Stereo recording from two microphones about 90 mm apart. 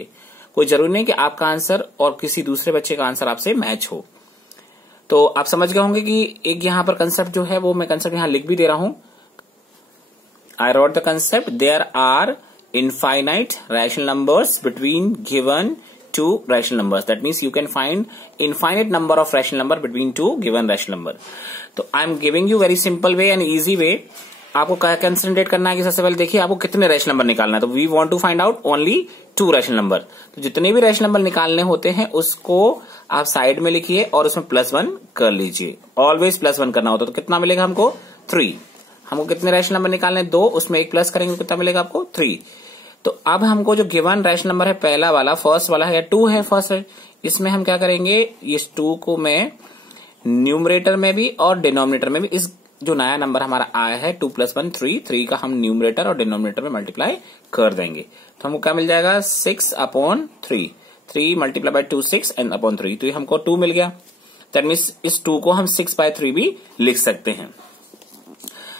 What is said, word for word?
कोई जरूरी नहीं कि आपका आंसर और किसी दूसरे बच्चे का आंसर आपसे मैच हो। तो आप समझ गए होंगे कि एक यहाँ पर कंसेप्ट जो है वो मैं कंसेप्ट यहाँ लिख भी दे रहा हूं। I wrote the concept, there are infinite rational numbers between given two rational numbers. That means you can find infinite number of rational number between two given rational number. तो I am giving you very simple way and easy way. आपको concentrate करना है कि सबसे पहले देखिए आपको कितने रैशनल नंबर निकालना है। तो we want to find out only to rational number. तो जितने भी रैशनल नंबर निकालने होते हैं उसको आप साइड में लिखिए और उसमें प्लस वन कर लीजिए। ऑलवेज प्लस वन करना होता है। तो कितना मिलेगा हमको? थ्री। हमको कितने रैशनल नंबर निकालने? दो। उसमें एक प्लस करेंगे कितना मिलेगा आपको? थ्री। तो अब हमको जो गिवन रैशनल नंबर है पहला वाला फर्स्ट वाला है या टू है फर्स्ट है, इसमें हम क्या करेंगे, इस टू को मैं न्यूमरेटर में भी और डिनोमिनेटर में भी, इस जो नया नंबर हमारा आया है two plus one three, three का हम न्यूमरेटर और डिनोमिनेटर में मल्टीप्लाई कर देंगे। तो हमको क्या मिल जाएगा? Six upon three. Three multiply by two six and upon three. तो ये हमको टू मिल गया। दैट मीन्स इस टू को हम सिक्स बाय थ्री भी लिख सकते हैं।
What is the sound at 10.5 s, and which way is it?
Speech, 35° left (ahead or behind).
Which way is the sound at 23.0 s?
30° left (ahead or behind).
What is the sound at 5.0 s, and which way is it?
Speech, 40° left (ahead or behind).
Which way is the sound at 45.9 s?
50° left (ahead or behind).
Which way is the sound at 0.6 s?
30° left (ahead or behind).